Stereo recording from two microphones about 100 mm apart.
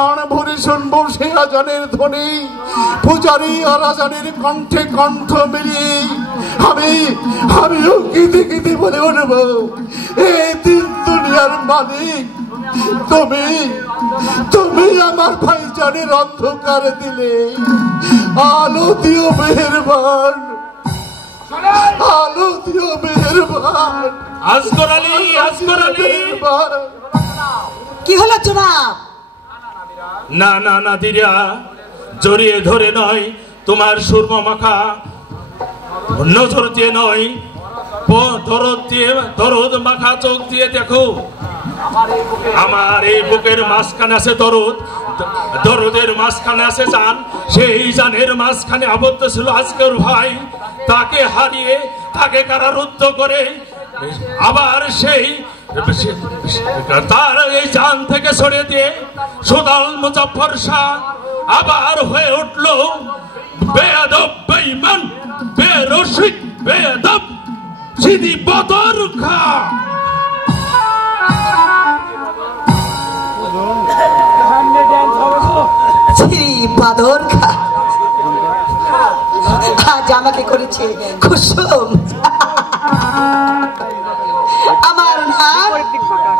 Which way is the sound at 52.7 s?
25° left (ahead or behind).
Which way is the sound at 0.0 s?
25° left (ahead or behind).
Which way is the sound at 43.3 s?
35° left (ahead or behind).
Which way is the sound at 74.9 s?
25° right (ahead or behind).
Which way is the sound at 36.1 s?
25° left (ahead or behind).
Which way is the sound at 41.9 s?
35° left (ahead or behind).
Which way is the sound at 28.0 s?
25° left (ahead or behind).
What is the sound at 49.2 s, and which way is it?
A man's voice, 25° left (ahead or behind).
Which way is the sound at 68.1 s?
25° left (ahead or behind).